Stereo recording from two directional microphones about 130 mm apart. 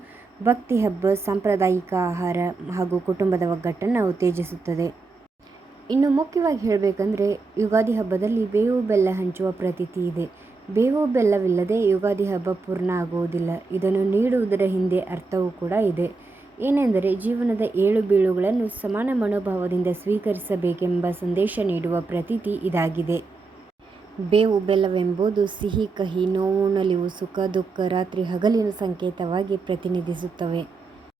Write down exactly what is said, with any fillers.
ಭಕ್ತಿ ಹಬ್ಬ ಸಾಂಪ್ರದಾಯಿಕ ಆಹಾರ ಹಾಗೂ ಕುಟುಂಬದ ಒಗ್ಗಟ್ಟನ್ನು ಉತ್ತೇಜಿಸುತ್ತದೆ. ಇನ್ನು ಮುಖ್ಯವಾಗಿ ಹೇಳಬೇಕಂದ್ರೆ ಯುಗಾದಿ ಹಬ್ಬದಲ್ಲಿ ಬೇವು ಬೆಲ್ಲ ಹಂಚುವ ಪ್ರತೀತಿ ಇದೆ. ಬೇವು ಬೆಲ್ಲವಿಲ್ಲದೆ ಯುಗಾದಿ ಹಬ್ಬ ಪೂರ್ಣ ಆಗುವುದಿಲ್ಲ. ಇದನ್ನು ನೀಡುವುದರ ಹಿಂದೆ ಅರ್ಥವೂ ಕೂಡ ಇದೆ. ಏನೆಂದರೆ ಜೀವನದ ಏಳು ಬೀಳುಗಳನ್ನು ಸಮಾನ ಮನೋಭಾವದಿಂದ ಸ್ವೀಕರಿಸಬೇಕೆಂಬ ಸಂದೇಶ ನೀಡುವ ಪ್ರತೀತಿ ಇದಾಗಿದೆ. ಬೇವು ಬೆಲ್ಲವೆಂಬುದು ಸಿಹಿ ಕಹಿ, ನೋವು ನಲಿವು, ಸುಖ ದುಃಖ, ರಾತ್ರಿ ಹಗಲಿನ ಸಂಕೇತವಾಗಿ ಪ್ರತಿನಿಧಿಸುತ್ತವೆ.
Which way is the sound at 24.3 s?
40° right (ahead or behind).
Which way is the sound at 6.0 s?
25° right (ahead or behind).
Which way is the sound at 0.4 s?
20° right (ahead or behind).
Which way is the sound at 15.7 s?
15° right (ahead or behind).